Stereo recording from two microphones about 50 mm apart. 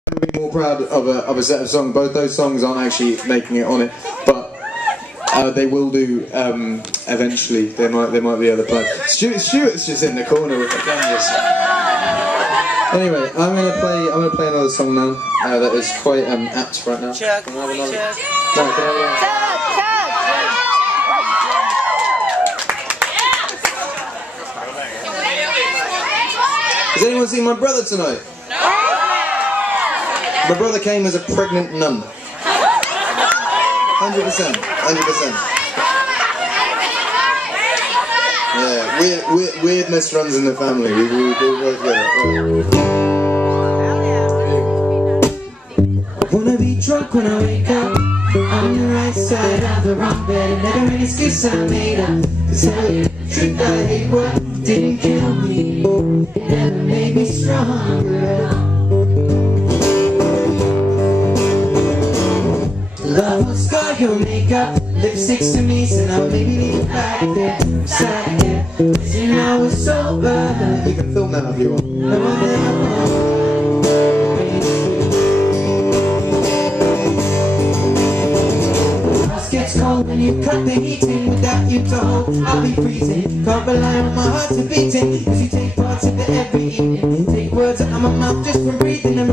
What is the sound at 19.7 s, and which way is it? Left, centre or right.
Run, right.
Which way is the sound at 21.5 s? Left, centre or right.
Centre.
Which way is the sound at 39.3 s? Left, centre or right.
Left.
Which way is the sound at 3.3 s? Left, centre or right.
Left.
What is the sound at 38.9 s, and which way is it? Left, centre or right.
Speech, centre.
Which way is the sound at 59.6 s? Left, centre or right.
Left.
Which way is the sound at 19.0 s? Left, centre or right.
Right.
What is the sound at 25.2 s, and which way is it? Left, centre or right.
Children playing, centre.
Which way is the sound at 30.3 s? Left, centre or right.
Centre.